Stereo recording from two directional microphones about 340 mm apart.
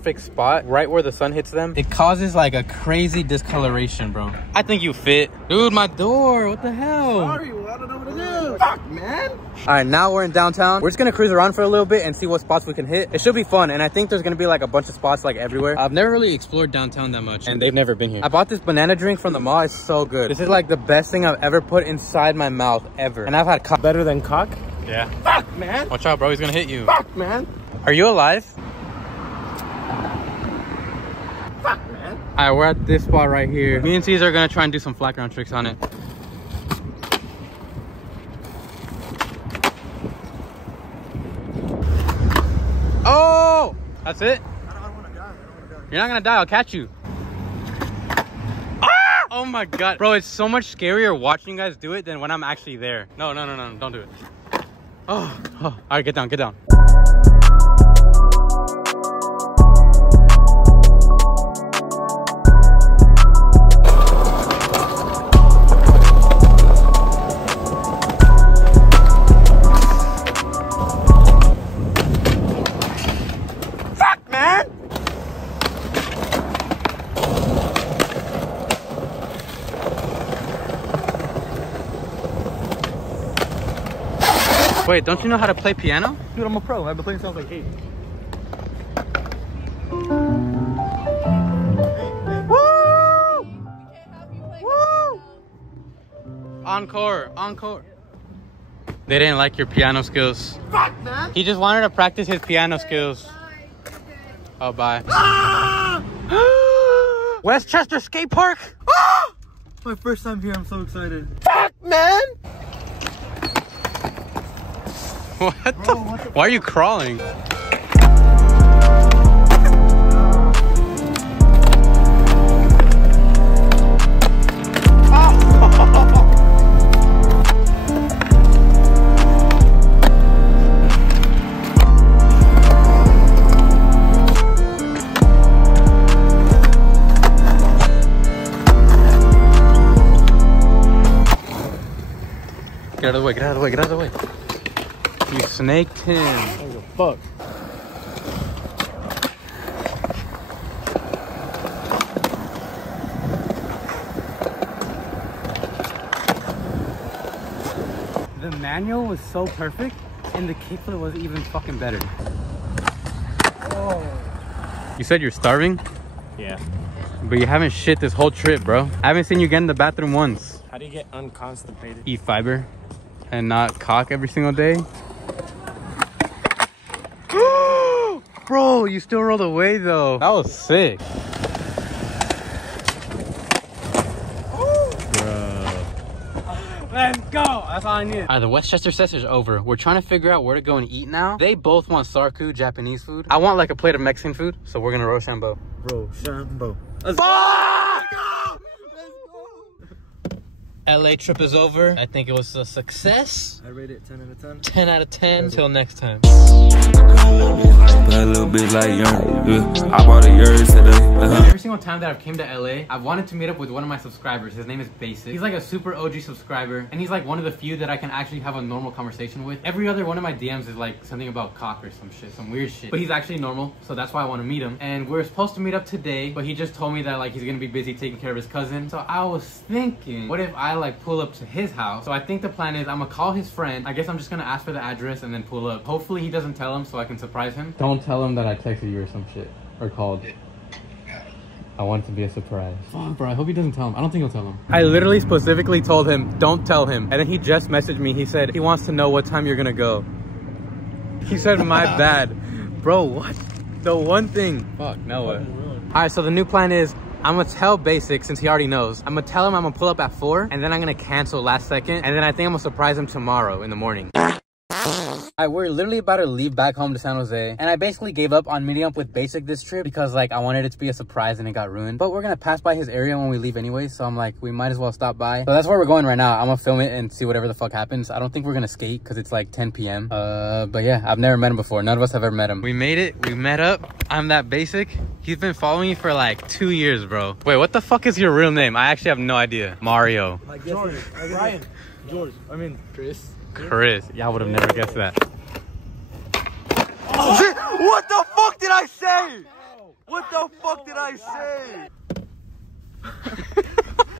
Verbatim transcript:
perfect spot right where the sun hits them. It causes like a crazy discoloration, bro. I think you fit. Dude, my door. What the hell? Sorry, well, I don't know what to do. Fuck, man. All right, now we're in downtown. We're just gonna cruise around for a little bit and see what spots we can hit. It should be fun, and I think there's gonna be like a bunch of spots like everywhere. I've never really explored downtown that much, and they've never been here. I bought this banana drink from the mall. It's so good. This is like the best thing I've ever put inside my mouth ever. And I've had cock. Better than cock? Yeah. Fuck, man. Watch out, bro. He's gonna hit you. Fuck, man. Are you alive? Fuck, man. All right, we're at this spot right here. Me and Caesar are gonna try and do some flat ground tricks on it. Oh, that's it? I don't, I don't wanna die. I don't wanna die. You're not gonna die. I'll catch you. Ah! Oh my God. Bro, it's so much scarier watching you guys do it than when I'm actually there. No, no, no, no, don't do it. Oh, oh. All right, get down, get down. Wait, don't you know how to play piano? Dude, I'm a pro. I've been playing since I was like eight. Woo! Woo! Encore, encore. They didn't like your piano skills. Fuck, man. He just wanted to practice his piano skills. Oh, bye. Ah! Westchester Skate Park. Ah! My first time here. I'm so excited. Fuck, man. What the, Bro, what the Why are you crawling? Get out of the way, get out of the way, get out of the way. You snaked him. Oh, fuck. The manual was so perfect, and the kickflip was even fucking better. Oh. You said you're starving? Yeah. But you haven't shit this whole trip, bro. I haven't seen you get in the bathroom once. Get unconstipated. Eat fiber and not cock every single day. Bro, you still rolled away though. That was sick. Let's go. That's all I need. All right, the Westchester session's over. We're trying to figure out where to go and eat now. They both want Sarku, Japanese food. I want like a plate of Mexican food, so we're gonna Rochambeau. Rochambeau. Let's go. L A trip is over. I think it was a success. I rate it ten out of ten. ten out of ten. Until next time. A little bit like young. Yeah. I bought a yours today. Uh-huh. Every single time that I've came to L A, I've wanted to meet up with one of my subscribers. His name is Basic. He's like a super O G subscriber, and he's like one of the few that I can actually have a normal conversation with. Every other one of my D Ms is like something about cock or some shit, some weird shit. But he's actually normal, so that's why I want to meet him. And we're supposed to meet up today, but he just told me that like he's gonna be busy taking care of his cousin. So I was thinking, what if I like pull up to his house? So I think the plan is I'm gonna call his friend. I guess I'm just gonna ask for the address and then pull up. Hopefully he doesn't tell him so I can surprise him. Don't tell him that I texted you or some shit or called. I want it to be a surprise. Fuck, bro, I hope he doesn't tell him. I don't think he'll tell him. I literally specifically told him, don't tell him. And then he just messaged me. He said he wants to know what time you're gonna go. He said, my bad. Bro, what? The one thing. Fuck, no way. All right, so the new plan is I'm gonna tell Basic, since he already knows. I'm gonna tell him I'm gonna pull up at four, and then I'm gonna cancel last second. And then I think I'm gonna surprise him tomorrow in the morning. Alright, we're literally about to leave back home to San Jose, and I basically gave up on meeting up with Basic this trip because like I wanted it to be a surprise and it got ruined. But we're gonna pass by his area when we leave anyway, so I'm like, we might as well stop by. So that's where we're going right now. I'm gonna film it and see whatever the fuck happens. I don't think we're gonna skate because it's like ten P M Uh, but yeah, I've never met him before. None of us have ever met him. We made it. We met up. I'm that Basic. He's been following me for like two years, bro. Wait, what the fuck is your real name? I actually have no idea. Mario. George. Ryan. George. I mean, Chris. Chris. Yeah, I would have never guessed that. Oh. What the fuck did I say? What the fuck did I say?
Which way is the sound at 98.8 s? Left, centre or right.
Centre.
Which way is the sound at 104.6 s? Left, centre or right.
Centre.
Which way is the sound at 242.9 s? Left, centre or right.
Left.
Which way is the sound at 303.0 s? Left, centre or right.
Centre.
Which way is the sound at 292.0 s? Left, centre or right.
Centre.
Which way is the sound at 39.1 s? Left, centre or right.
Centre.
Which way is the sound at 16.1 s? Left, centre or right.
Centre.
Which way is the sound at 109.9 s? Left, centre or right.
Centre.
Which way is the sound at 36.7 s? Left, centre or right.
Centre.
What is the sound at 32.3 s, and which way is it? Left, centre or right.
Speech, centre.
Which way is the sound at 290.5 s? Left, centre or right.
Centre.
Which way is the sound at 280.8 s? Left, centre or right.
Centre.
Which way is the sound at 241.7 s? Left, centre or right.
Centre.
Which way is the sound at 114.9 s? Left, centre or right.
Centre.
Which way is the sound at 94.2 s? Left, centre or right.
Centre.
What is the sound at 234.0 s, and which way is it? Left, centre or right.
Speech, centre.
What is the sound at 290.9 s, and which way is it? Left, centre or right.
Speech, centre.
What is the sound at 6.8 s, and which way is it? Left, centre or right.
Speech, centre.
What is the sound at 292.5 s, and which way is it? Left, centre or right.
Speech, centre.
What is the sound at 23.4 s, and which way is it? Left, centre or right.
Speech, centre.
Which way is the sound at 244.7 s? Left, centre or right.
Centre.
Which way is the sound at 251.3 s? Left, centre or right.
Centre.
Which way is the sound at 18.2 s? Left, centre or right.
Centre.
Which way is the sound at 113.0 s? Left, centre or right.
Centre.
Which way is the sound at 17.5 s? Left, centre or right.
Centre.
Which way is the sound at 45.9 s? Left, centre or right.
Centre.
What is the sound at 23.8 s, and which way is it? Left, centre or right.
Speech, centre.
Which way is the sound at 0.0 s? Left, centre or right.
Centre.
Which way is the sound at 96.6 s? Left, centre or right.
Centre.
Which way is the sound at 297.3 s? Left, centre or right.
Centre.